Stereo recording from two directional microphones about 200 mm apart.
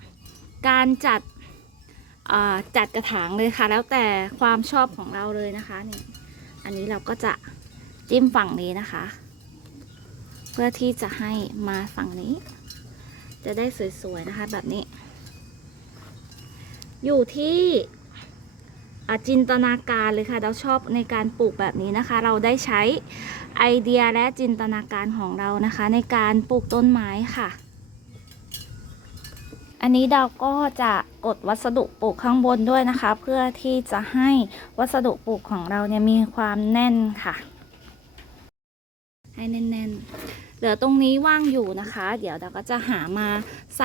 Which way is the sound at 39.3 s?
40° right (ahead or behind).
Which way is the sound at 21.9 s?
55° right (ahead or behind).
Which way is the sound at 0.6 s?
50° right (ahead or behind).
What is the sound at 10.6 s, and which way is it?
A woman's voice, 55° right (ahead or behind).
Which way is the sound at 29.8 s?
Centre (ahead or behind).